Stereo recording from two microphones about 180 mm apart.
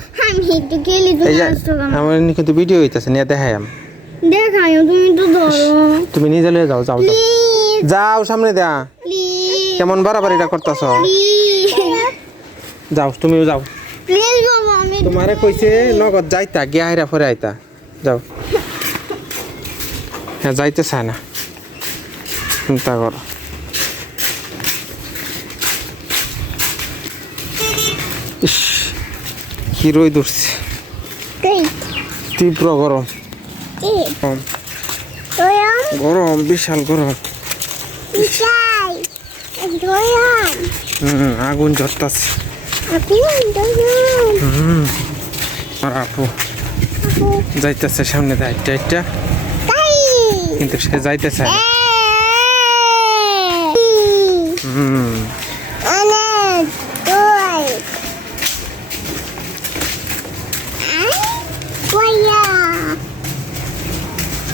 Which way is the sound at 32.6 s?
20° right (ahead or behind).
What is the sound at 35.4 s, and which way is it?
Cat, 10° right (ahead or behind).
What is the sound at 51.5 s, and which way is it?
Baby cry, 40° right (ahead or behind).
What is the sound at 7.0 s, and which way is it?
Baby cry, 70° right (ahead or behind).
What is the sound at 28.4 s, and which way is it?
Speech, 10° right (ahead or behind).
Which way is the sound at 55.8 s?
15° right (ahead or behind).